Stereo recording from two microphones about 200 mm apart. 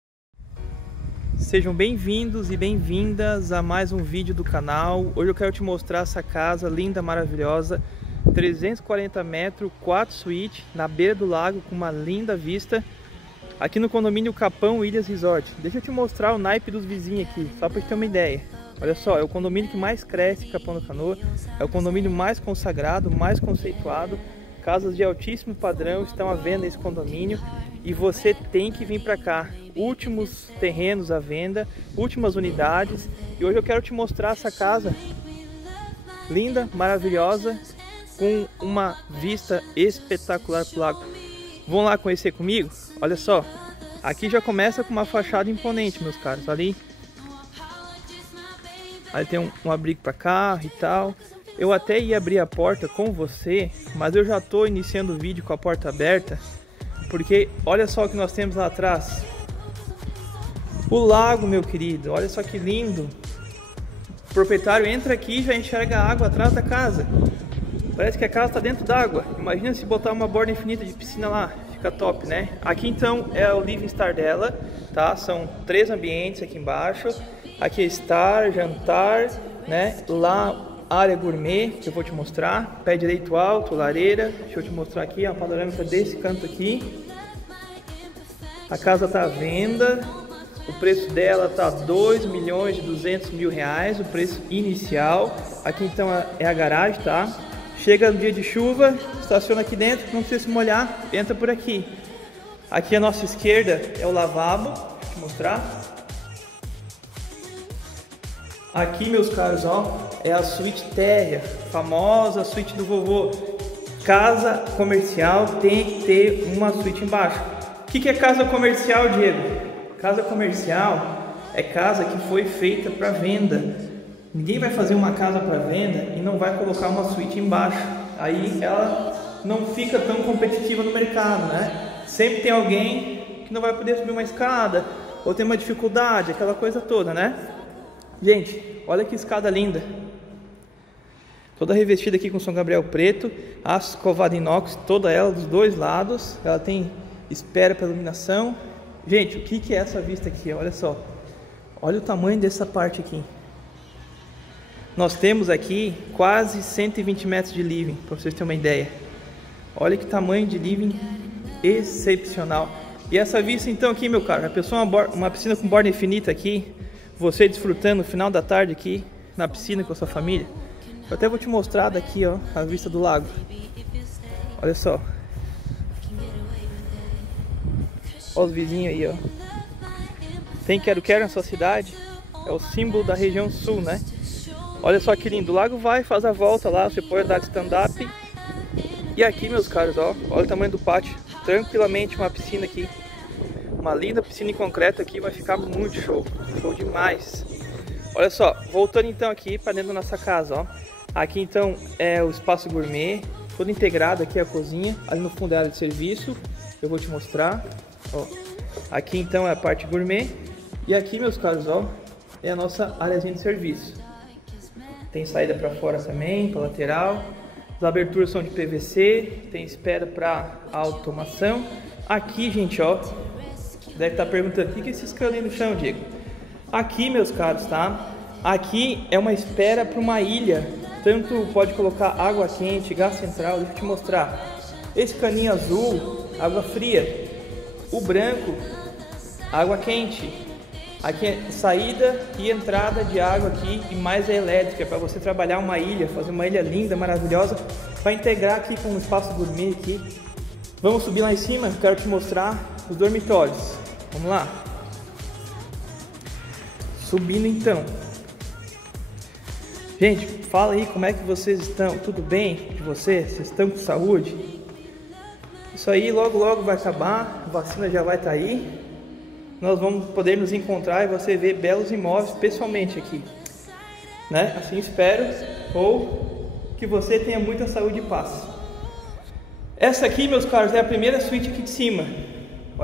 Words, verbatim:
Sejam bem-vindos e bem-vindas a mais um vídeo do canal. Hoje eu quero te mostrar essa casa linda, maravilhosa, trezentos e quarenta metros, quatro suítes, na beira do lago, com uma linda vista, aqui no condomínio Capão Ilhas Resort. Deixa eu te mostrar o naipe dos vizinhos aqui, só para você ter uma ideia. Olha só, é o condomínio que mais cresce em Capão da Canoa, é o condomínio mais consagrado, mais conceituado. Casas de altíssimo padrão estão à venda nesse condomínio e você tem que vir para cá. Últimos terrenos à venda, últimas unidades, e hoje eu quero te mostrar essa casa linda, maravilhosa, com uma vista espetacular para o lago. Vão lá conhecer comigo? Olha só, aqui já começa com uma fachada imponente, meus caros. Ali, aí tem um, um abrigo para carro e tal. Eu até ia abrir a porta com você, mas eu já estou iniciando o vídeo com a porta aberta, porque olha só o que nós temos lá atrás. O lago, meu querido, olha só que lindo. O proprietário entra aqui e já enxerga a água atrás da casa. Parece que a casa está dentro d'água. Imagina se botar uma borda infinita de piscina lá, fica top, né? Aqui então é o living star dela, tá? São três ambientes aqui embaixo. Aqui é estar, jantar, né? Lá área gourmet, que eu vou te mostrar. Pé direito alto, lareira. Deixa eu te mostrar aqui a panorâmica desse canto aqui. A casa está à venda. O preço dela está dois milhões e duzentos mil reais, o preço inicial. Aqui então é a garagem, tá? Chega no dia de chuva, estaciona aqui dentro, não precisa se molhar, entra por aqui. Aqui à nossa esquerda é o lavabo, deixa eu te mostrar. Aqui, meus caros, ó, é a suíte térrea, famosa suíte do vovô. Casa comercial tem que ter uma suíte embaixo. O que que é casa comercial, Diego? Casa comercial é casa que foi feita para venda. Ninguém vai fazer uma casa para venda e não vai colocar uma suíte embaixo. Aí ela não fica tão competitiva no mercado, né? Sempre tem alguém que não vai poder subir uma escada ou tem uma dificuldade, aquela coisa toda, né? Gente, olha que escada linda. Toda revestida aqui com São Gabriel preto, aço escovado inox, toda ela dos dois lados. Ela tem espera para iluminação. Gente, o que que é essa vista aqui? Olha só, olha o tamanho dessa parte aqui. Nós temos aqui quase cento e vinte metros de living, para vocês terem uma ideia. Olha que tamanho de living excepcional. E essa vista então aqui, meu caro, já pensou uma, uma piscina com borda infinita aqui, você desfrutando no final da tarde aqui na piscina com a sua família. Eu até vou te mostrar daqui, ó, a vista do lago. Olha só. Olha os vizinhos aí, ó. Tem quero-quero na sua cidade? É o símbolo da região sul, né? Olha só que lindo. O lago vai, faz a volta lá, você pode dar de stand-up. E aqui, meus caros, ó, olha o tamanho do pátio. Tranquilamente uma piscina aqui. Uma linda piscina em concreto aqui, vai ficar muito show. Show demais. Olha só, voltando então aqui para dentro da nossa casa, ó. Aqui então é o espaço gourmet, todo integrado aqui a cozinha. Ali no fundo é a área de serviço, eu vou te mostrar. Ó, aqui então é a parte gourmet. E aqui, meus caros, ó, é a nossa áreazinha de serviço. Tem saída para fora também, para lateral. As aberturas são de P V C. Tem espera para automação. Aqui, gente, ó, deve estar perguntando, o que que é esses canos aí no chão, Diego? Aqui, meus caros, tá? Aqui é uma espera para uma ilha. Tanto pode colocar água quente, gás central. Deixa eu te mostrar. Esse caninho azul, água fria. O branco, água quente. Aqui é saída e entrada de água aqui e mais a elétrica para você trabalhar uma ilha, fazer uma ilha linda, maravilhosa, para integrar aqui com um espaço gourmet aqui. Vamos subir lá em cima, quero te mostrar os dormitórios. Vamos lá. Subindo então. Gente, fala aí como é que vocês estão. Tudo bem de vocês? Vocês estão com saúde? Isso aí logo logo vai acabar, a vacina já vai estar aí. Nós vamos poder nos encontrar e você ver belos imóveis pessoalmente aqui, né? Assim espero, ou que você tenha muita saúde e paz. Essa aqui, meus caros, é a primeira suíte aqui de cima.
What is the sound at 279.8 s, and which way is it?
A man's voice, centre (ahead or behind).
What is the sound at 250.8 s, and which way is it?
A man's voice, 25° right (ahead or behind).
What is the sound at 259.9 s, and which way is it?
A man's voice, centre (ahead or behind).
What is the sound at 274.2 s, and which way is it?
A man's voice, 5° right (ahead or behind).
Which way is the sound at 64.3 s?
Centre (ahead or behind).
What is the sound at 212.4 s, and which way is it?
A man's voice, 20° right (ahead or behind).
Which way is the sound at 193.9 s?
Centre (ahead or behind).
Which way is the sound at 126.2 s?
10° left (ahead or behind).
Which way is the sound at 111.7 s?
Centre (ahead or behind).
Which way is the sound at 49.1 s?
Centre (ahead or behind).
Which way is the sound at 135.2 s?
15° left (ahead or behind).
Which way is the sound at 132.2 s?
10° right (ahead or behind).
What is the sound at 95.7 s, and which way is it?
Speech, 15° left (ahead or behind).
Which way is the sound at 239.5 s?
5° right (ahead or behind).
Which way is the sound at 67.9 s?
5° left (ahead or behind).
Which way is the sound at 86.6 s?
15° left (ahead or behind).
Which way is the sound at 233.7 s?
15° right (ahead or behind).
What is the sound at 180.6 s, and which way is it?
Speech, centre (ahead or behind).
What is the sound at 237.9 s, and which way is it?
Speech, 5° right (ahead or behind).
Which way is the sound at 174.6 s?
15° left (ahead or behind).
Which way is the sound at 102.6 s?
Centre (ahead or behind).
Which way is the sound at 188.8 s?
10° right (ahead or behind).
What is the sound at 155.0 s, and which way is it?
A man's voice, 5° left (ahead or behind).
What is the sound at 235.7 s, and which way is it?
Music, centre (ahead or behind).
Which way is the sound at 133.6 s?
5° left (ahead or behind).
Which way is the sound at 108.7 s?
15° right (ahead or behind).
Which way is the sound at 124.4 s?
15° left (ahead or behind).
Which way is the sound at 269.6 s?
10° right (ahead or behind).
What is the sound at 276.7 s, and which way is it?
A man's voice, 10° right (ahead or behind).